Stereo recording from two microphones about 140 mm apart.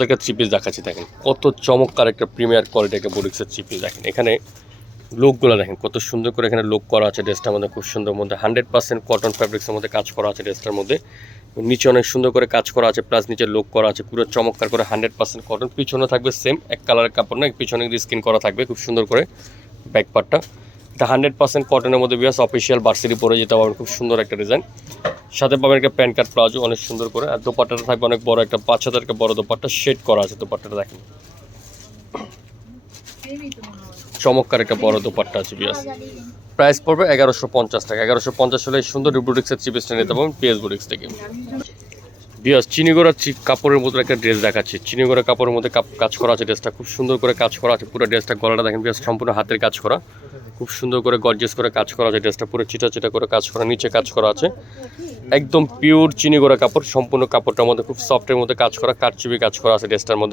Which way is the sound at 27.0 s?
10° left (ahead or behind).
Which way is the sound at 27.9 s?
5° right (ahead or behind).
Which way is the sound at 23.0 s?
30° left (ahead or behind).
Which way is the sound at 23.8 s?
5° left (ahead or behind).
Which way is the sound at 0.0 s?
Centre (ahead or behind).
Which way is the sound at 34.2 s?
10° right (ahead or behind).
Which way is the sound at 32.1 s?
5° right (ahead or behind).